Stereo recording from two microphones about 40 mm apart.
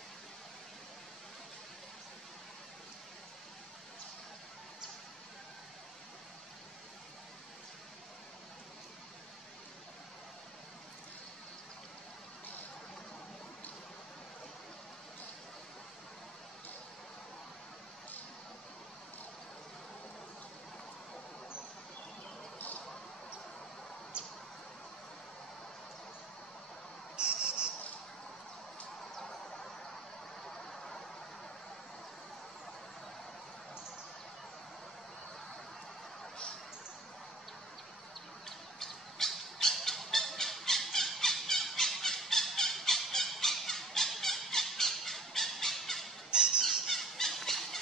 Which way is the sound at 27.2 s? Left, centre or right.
Right.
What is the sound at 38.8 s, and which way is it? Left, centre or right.
Squawk, centre.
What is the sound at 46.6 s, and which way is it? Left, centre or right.
Squeal, centre.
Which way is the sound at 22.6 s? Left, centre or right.
Left.